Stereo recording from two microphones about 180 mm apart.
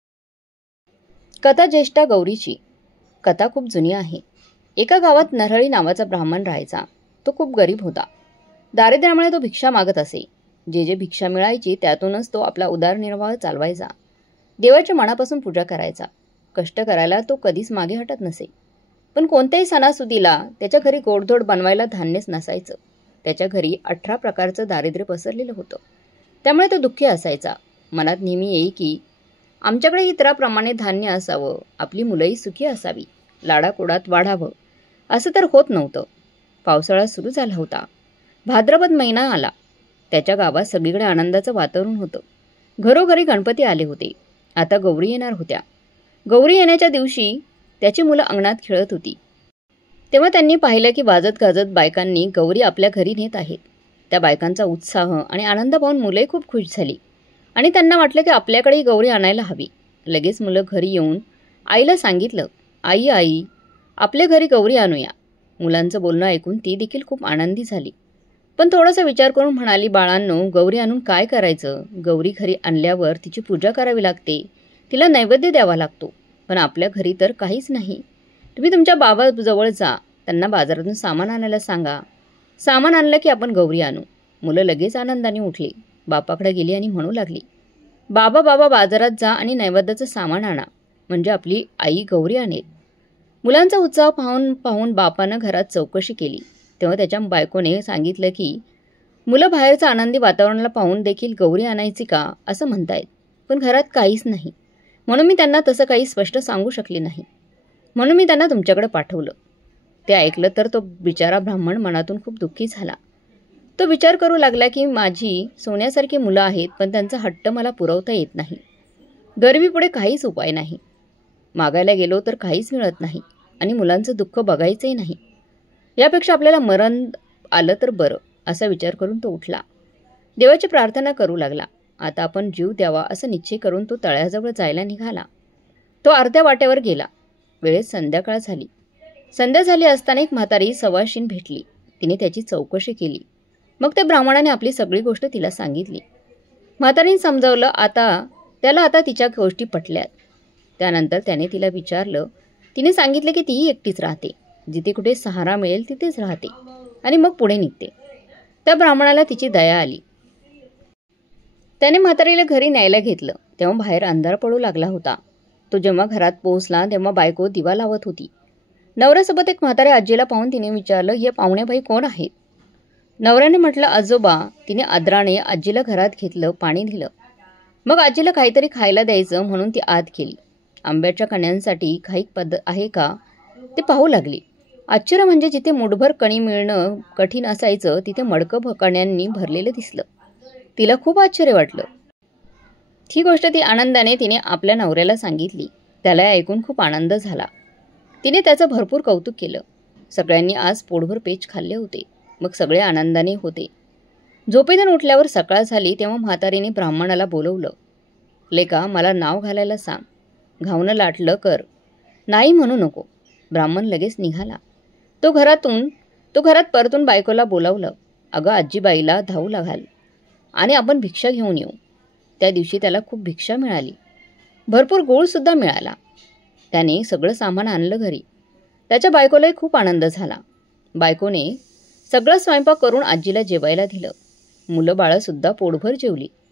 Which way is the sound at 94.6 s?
15° left (ahead or behind).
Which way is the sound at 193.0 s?
15° left (ahead or behind).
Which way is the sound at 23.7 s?
15° left (ahead or behind).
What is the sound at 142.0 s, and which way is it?
Speech, 15° left (ahead or behind).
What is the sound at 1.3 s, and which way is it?
Speech, 15° left (ahead or behind).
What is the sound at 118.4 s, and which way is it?
Speech, 15° left (ahead or behind).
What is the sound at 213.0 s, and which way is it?
Speech, 15° left (ahead or behind).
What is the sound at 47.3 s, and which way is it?
A woman's voice, 15° left (ahead or behind).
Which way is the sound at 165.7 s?
15° left (ahead or behind).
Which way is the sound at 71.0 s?
15° left (ahead or behind).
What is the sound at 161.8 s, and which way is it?
Speech, 15° left (ahead or behind).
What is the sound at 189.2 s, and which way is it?
A woman's voice, 15° left (ahead or behind).